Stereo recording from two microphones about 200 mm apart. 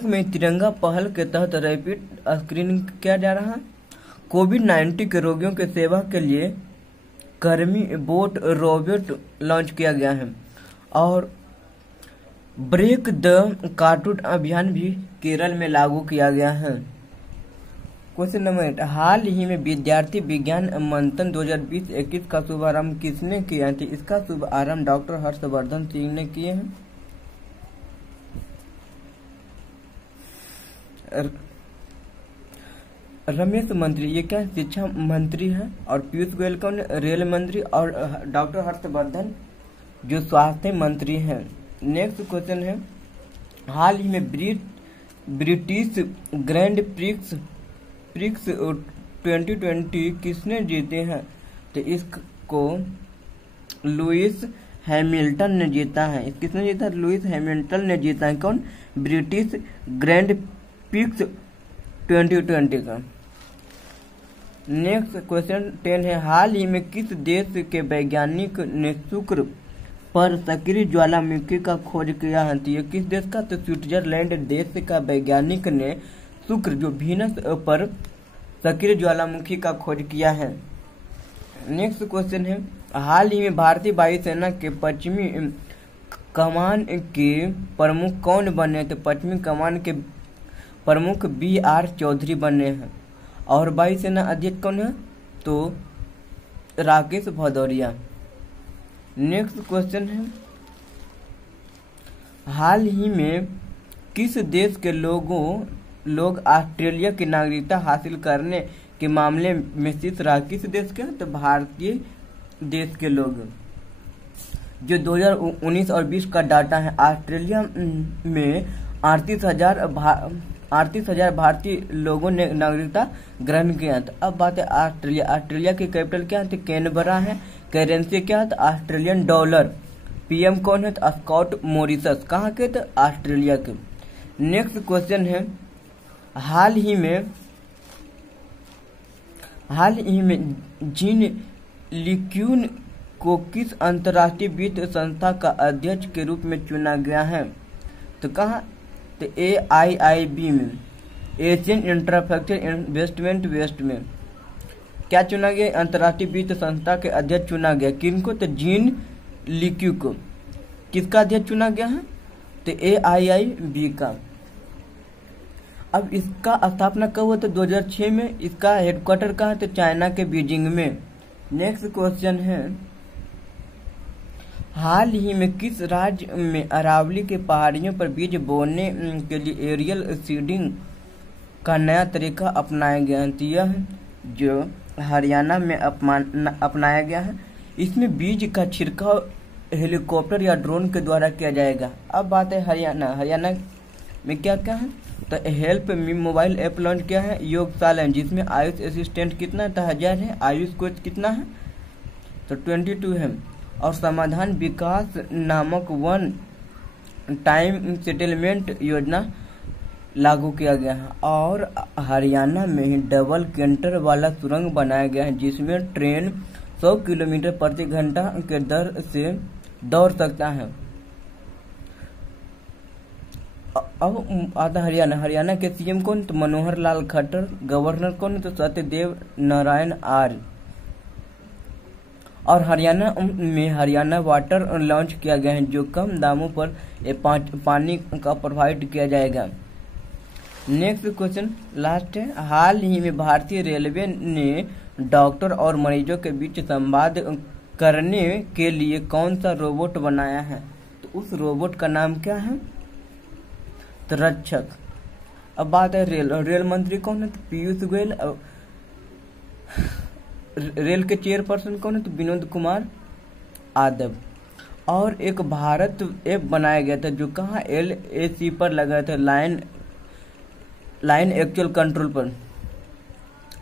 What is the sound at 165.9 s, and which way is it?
A woman's voice, 10° right (ahead or behind).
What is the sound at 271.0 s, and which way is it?
Speech, centre (ahead or behind).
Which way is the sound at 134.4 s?
10° left (ahead or behind).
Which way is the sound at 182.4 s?
Centre (ahead or behind).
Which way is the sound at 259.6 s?
Centre (ahead or behind).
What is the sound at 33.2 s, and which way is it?
Speech, 10° left (ahead or behind).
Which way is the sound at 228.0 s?
10° right (ahead or behind).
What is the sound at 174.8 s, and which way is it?
A woman's voice, 5° left (ahead or behind).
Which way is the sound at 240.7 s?
5° left (ahead or behind).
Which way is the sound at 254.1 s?
10° right (ahead or behind).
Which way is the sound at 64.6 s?
5° left (ahead or behind).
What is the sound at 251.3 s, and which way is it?
Speech, 5° right (ahead or behind).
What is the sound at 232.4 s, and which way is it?
A man's voice, 10° right (ahead or behind).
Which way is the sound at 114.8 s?
10° right (ahead or behind).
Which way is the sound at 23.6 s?
5° right (ahead or behind).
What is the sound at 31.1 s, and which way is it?
Speech, centre (ahead or behind).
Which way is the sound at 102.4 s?
5° left (ahead or behind).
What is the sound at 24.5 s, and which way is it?
Speech, centre (ahead or behind).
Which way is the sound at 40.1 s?
5° left (ahead or behind).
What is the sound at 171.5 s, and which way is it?
Speech, 15° right (ahead or behind).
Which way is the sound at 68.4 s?
5° right (ahead or behind).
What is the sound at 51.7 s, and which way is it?
Speech, 10° right (ahead or behind).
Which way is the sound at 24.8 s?
20° left (ahead or behind).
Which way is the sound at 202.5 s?
Centre (ahead or behind).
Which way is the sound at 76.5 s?
Centre (ahead or behind).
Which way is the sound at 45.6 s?
5° left (ahead or behind).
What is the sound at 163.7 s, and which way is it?
Speech, 15° right (ahead or behind).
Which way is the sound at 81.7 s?
5° left (ahead or behind).